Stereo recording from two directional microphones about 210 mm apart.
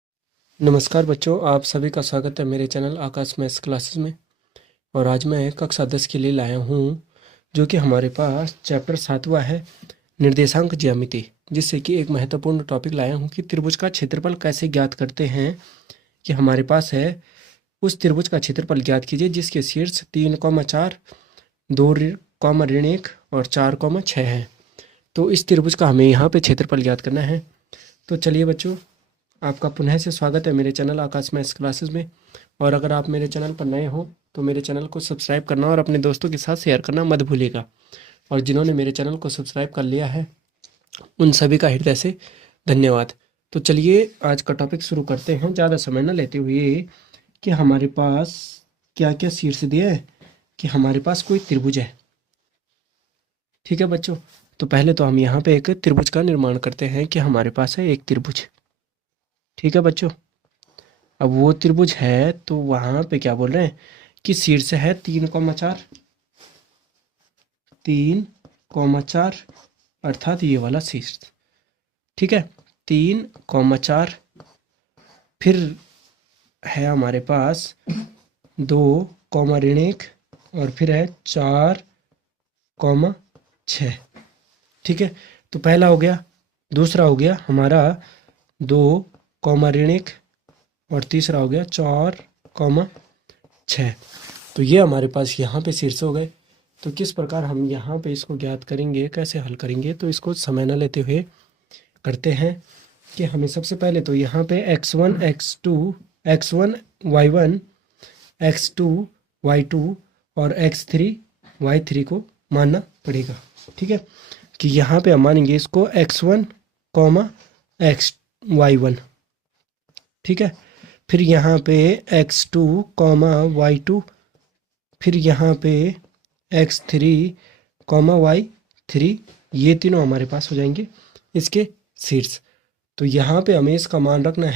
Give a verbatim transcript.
नमस्कार बच्चों, आप सभी का स्वागत है मेरे चैनल आकाश मैथ्स क्लासेस में। और आज मैं कक्षा दस के लिए लाया हूँ, जो कि हमारे पास चैप्टर सातवां है निर्देशांक ज्यामिति, जिससे कि एक महत्वपूर्ण टॉपिक लाया हूँ कि त्रिभुज का क्षेत्रफल कैसे ज्ञात करते हैं। कि हमारे पास है उस त्रिभुज का क्षेत्रफल ज्ञात कीजिए जिसके शीर्ष तीन कौमा चार, दो कौमा ऋण एक और चार कौमा छः है। तो इस त्रिभुज का हमें यहाँ पे क्षेत्रफल ज्ञात करना है। तो चलिए बच्चों, आपका पुनः से स्वागत है मेरे चैनल आकाश मैथ्स क्लासेस में। और अगर आप मेरे चैनल पर नए हो तो मेरे चैनल को सब्सक्राइब करना और अपने दोस्तों के साथ शेयर करना मत भूलिएगा। और जिन्होंने मेरे चैनल को सब्सक्राइब कर लिया है उन सभी का हृदय से धन्यवाद। तो चलिए आज का टॉपिक शुरू करते हैं, ज़्यादा समय न लेते हुए। कि हमारे पास क्या क्या शीर्ष दिया है कि हमारे पास कोई त्रिभुज है। ठीक है बच्चों, तो पहले तो हम यहाँ पे एक त्रिभुज का निर्माण करते हैं कि हमारे पास है एक त्रिभुज। ठीक है बच्चों, अब वो त्रिभुज है तो वहां पे क्या बोल रहे हैं कि शीर्ष है तीन कौमा चार, तीन कौमा चार अर्थात ये वाला शीर्ष। ठीक है, तीन कौमा चार। फिर है हमारे पास दो कौमा ऋण एक और फिर है चार कौमा छः। ठीक है, तो पहला हो गया। दूसरा हो गया हमारा दो कौमा ऋण एक और तीसरा हो गया चार कौमा छः। तो ये हमारे पास यहाँ पे शीर्ष हो गए। तो किस प्रकार हम यहाँ पे इसको ज्ञात करेंगे, कैसे हल करेंगे, तो इसको समय न लेते हुए करते हैं। कि हमें सबसे पहले तो यहाँ पे x one x to x one Y one x to Y to और एक्स थ्री वाई थ्री को मानना पड़ेगा। ठीक है, कि यहाँ पे हम मानेंगे इसको x one comma x Y one. ठीक है, फिर यहाँ पे x to comma Y to, फिर यहाँ पे x three comma Y three, ये तीनों हमारे पास हो जाएंगे इसके शीर्ष। तो यहाँ पे हमें इसका मान रखना है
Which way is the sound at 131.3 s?
30° right (ahead or behind).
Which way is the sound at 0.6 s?
25° right (ahead or behind).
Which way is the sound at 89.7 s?
50° right (ahead or behind).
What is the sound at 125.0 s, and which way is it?
Speech, 50° right (ahead or behind).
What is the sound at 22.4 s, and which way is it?
Speech, 45° right (ahead or behind).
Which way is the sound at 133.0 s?
40° right (ahead or behind).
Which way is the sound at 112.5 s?
50° right (ahead or behind).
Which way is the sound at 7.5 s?
40° right (ahead or behind).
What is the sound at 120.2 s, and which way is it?
Speech, 50° right (ahead or behind).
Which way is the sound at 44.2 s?
45° right (ahead or behind).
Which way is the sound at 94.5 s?
25° right (ahead or behind).